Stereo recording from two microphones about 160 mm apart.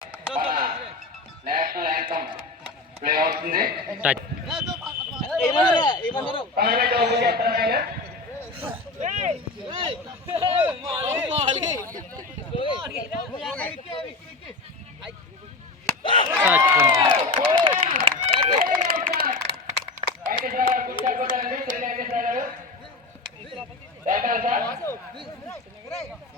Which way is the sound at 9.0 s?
50° right (ahead or behind).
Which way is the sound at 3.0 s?
65° right (ahead or behind).